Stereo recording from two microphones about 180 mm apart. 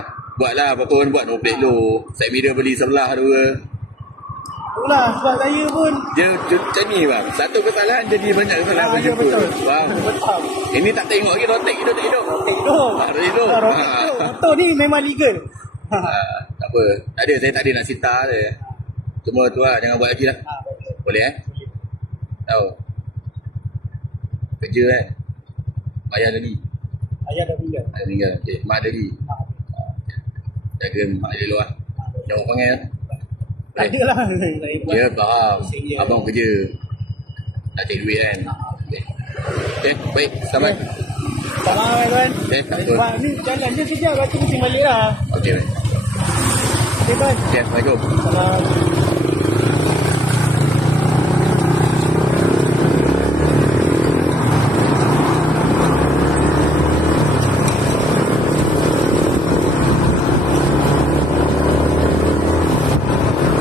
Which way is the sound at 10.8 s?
70° right (ahead or behind).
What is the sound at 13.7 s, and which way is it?
A man's voice, 75° right (ahead or behind).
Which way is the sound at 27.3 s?
15° right (ahead or behind).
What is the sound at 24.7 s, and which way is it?
Speech, 65° right (ahead or behind).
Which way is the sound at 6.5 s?
70° right (ahead or behind).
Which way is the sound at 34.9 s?
65° right (ahead or behind).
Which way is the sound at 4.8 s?
15° right (ahead or behind).